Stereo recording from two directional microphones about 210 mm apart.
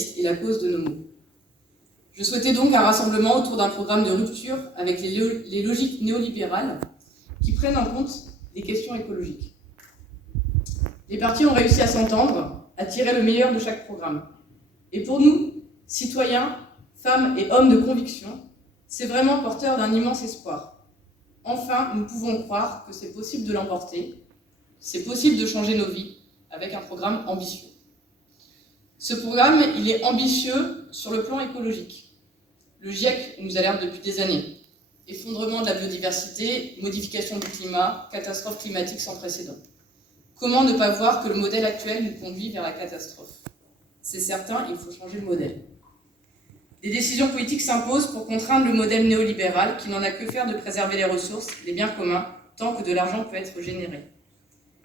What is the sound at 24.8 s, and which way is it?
Speech, 30° left (ahead or behind).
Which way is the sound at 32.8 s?
25° left (ahead or behind).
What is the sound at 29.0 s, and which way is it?
Speech, 25° left (ahead or behind).